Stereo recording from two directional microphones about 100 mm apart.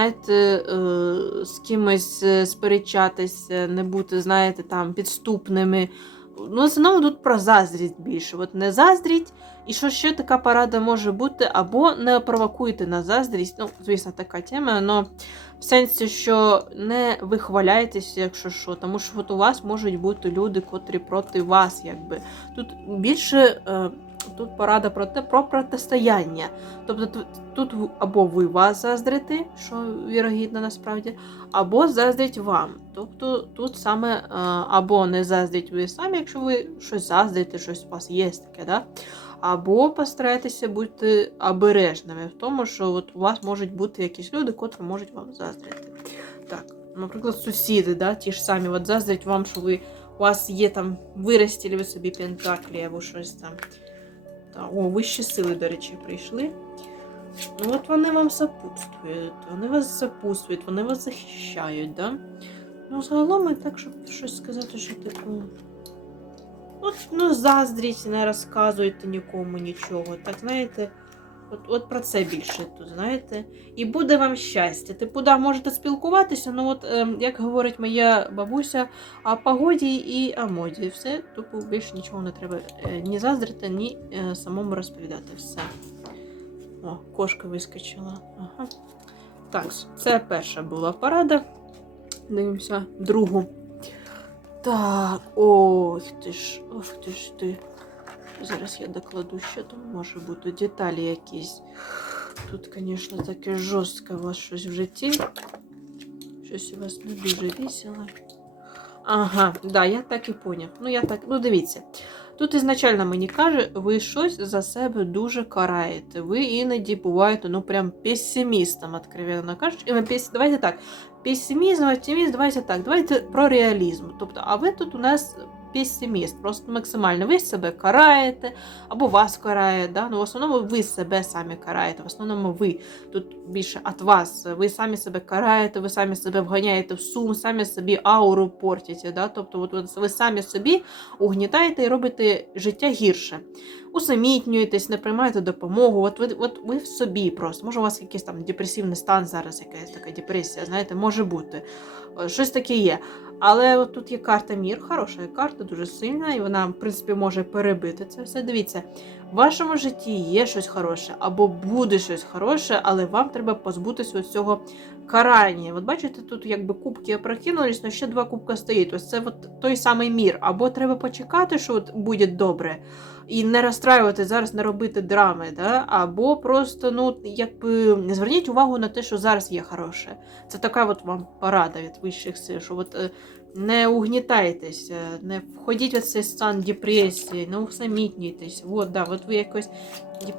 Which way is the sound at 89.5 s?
60° right (ahead or behind).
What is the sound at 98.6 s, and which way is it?
Speech, 45° right (ahead or behind).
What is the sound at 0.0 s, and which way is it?
Speech, 40° right (ahead or behind).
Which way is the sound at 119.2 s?
40° right (ahead or behind).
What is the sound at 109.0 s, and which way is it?
Speech, 50° right (ahead or behind).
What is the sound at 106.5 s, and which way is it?
Speech, 50° right (ahead or behind).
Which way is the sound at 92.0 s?
50° right (ahead or behind).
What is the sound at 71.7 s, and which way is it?
Speech, 90° right.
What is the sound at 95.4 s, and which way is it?
Speech, 45° right (ahead or behind).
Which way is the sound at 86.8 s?
70° right (ahead or behind).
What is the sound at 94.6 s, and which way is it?
Speech, 45° right (ahead or behind).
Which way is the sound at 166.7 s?
35° right (ahead or behind).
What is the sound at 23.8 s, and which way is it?
Speech, 40° right (ahead or behind).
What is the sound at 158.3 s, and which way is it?
Speech, 45° right (ahead or behind).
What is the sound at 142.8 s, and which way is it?
Speech, 40° right (ahead or behind).